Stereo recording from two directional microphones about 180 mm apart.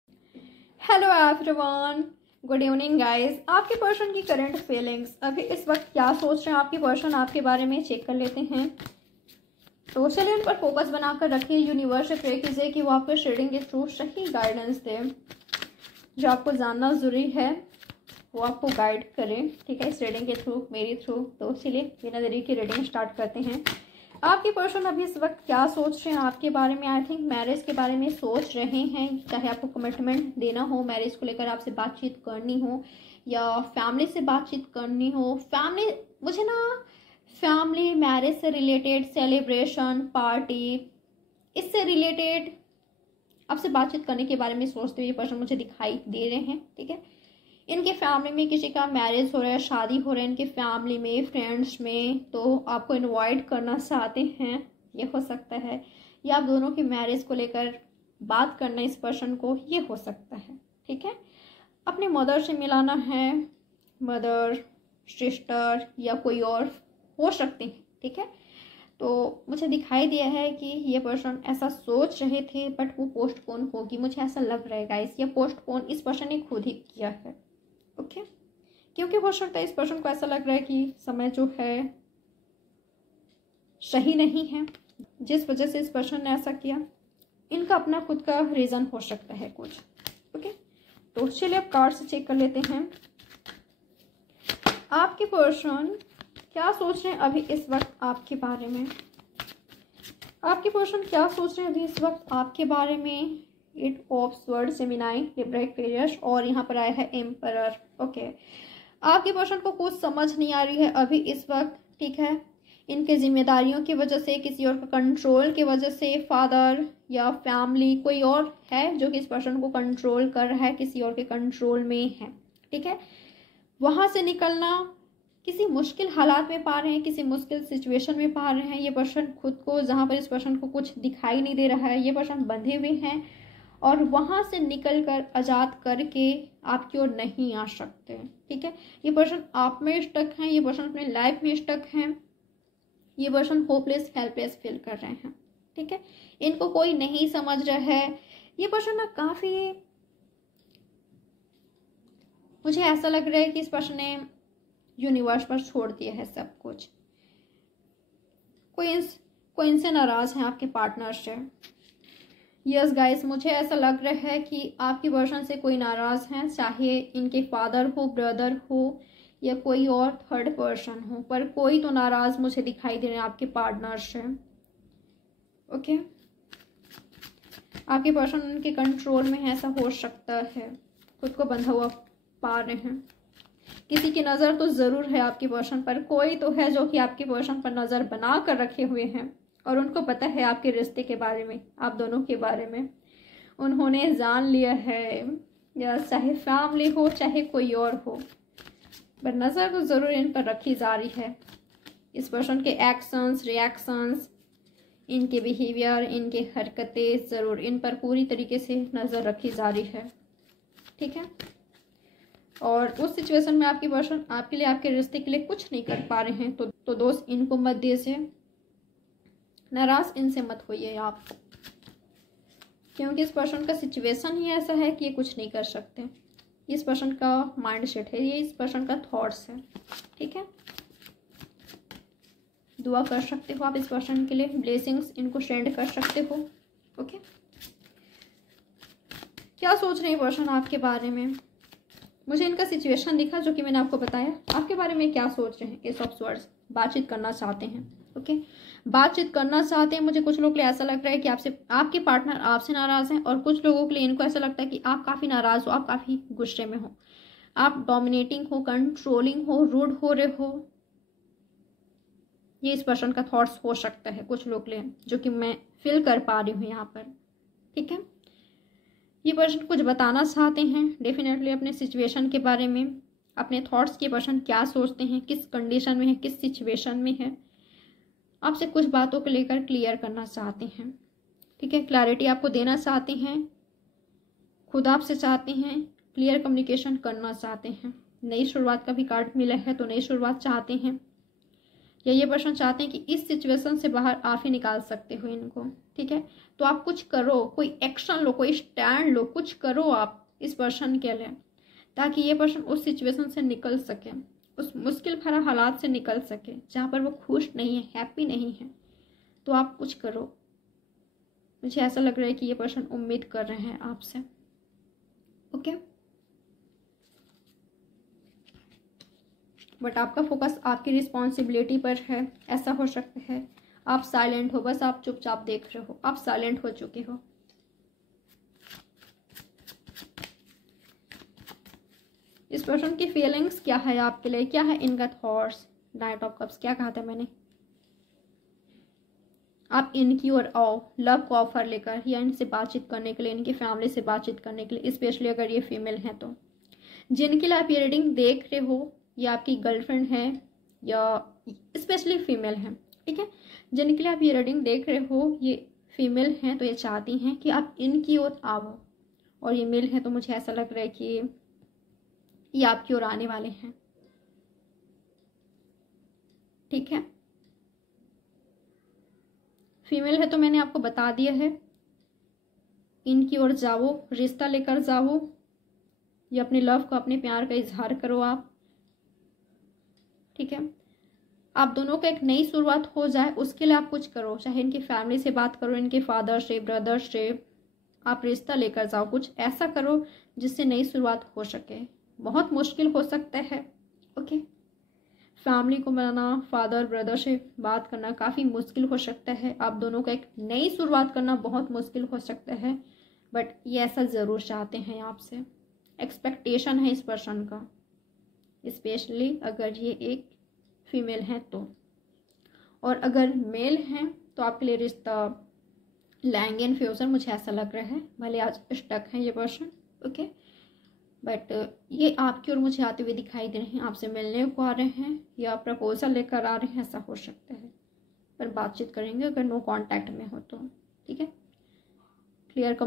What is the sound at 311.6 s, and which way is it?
A woman's voice, 25° left (ahead or behind).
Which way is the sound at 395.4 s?
25° left (ahead or behind).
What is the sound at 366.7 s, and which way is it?
A woman's voice, 20° left (ahead or behind).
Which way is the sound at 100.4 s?
20° left (ahead or behind).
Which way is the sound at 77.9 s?
15° left (ahead or behind).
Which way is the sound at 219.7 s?
20° left (ahead or behind).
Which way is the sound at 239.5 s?
20° left (ahead or behind).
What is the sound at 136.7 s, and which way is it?
A woman's voice, 20° left (ahead or behind).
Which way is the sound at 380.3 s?
25° left (ahead or behind).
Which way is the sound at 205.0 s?
20° left (ahead or behind).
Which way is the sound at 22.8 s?
10° left (ahead or behind).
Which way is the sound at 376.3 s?
25° left (ahead or behind).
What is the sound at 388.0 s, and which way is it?
A woman's voice, 20° left (ahead or behind).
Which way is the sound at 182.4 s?
20° left (ahead or behind).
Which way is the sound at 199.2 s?
20° left (ahead or behind).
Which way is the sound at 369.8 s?
25° left (ahead or behind).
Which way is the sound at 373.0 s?
20° left (ahead or behind).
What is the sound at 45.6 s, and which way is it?
A woman's voice, 20° left (ahead or behind).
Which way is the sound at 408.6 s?
25° left (ahead or behind).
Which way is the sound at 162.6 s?
20° left (ahead or behind).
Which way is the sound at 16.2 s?
15° left (ahead or behind).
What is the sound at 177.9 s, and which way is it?
A woman's voice, 25° left (ahead or behind).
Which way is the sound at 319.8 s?
20° left (ahead or behind).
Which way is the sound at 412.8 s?
15° left (ahead or behind).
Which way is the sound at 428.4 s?
20° left (ahead or behind).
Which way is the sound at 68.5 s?
20° left (ahead or behind).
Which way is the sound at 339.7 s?
20° left (ahead or behind).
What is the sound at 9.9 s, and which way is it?
Speech, 15° left (ahead or behind).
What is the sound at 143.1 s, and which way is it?
A woman's voice, 20° left (ahead or behind).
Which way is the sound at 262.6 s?
20° left (ahead or behind).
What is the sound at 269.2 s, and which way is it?
A woman's voice, 25° left (ahead or behind).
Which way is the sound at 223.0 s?
20° left (ahead or behind).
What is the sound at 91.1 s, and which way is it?
Speech, 10° left (ahead or behind).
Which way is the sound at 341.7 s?
20° left (ahead or behind).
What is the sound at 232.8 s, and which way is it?
Speech, 20° left (ahead or behind).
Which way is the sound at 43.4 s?
20° left (ahead or behind).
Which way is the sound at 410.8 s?
20° left (ahead or behind).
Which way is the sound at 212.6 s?
20° left (ahead or behind).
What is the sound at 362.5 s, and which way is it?
A woman's voice, 20° left (ahead or behind).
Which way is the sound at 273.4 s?
25° left (ahead or behind).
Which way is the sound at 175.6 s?
20° left (ahead or behind).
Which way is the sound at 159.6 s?
20° left (ahead or behind).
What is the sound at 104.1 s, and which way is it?
Speech, 10° left (ahead or behind).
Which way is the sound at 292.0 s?
25° left (ahead or behind).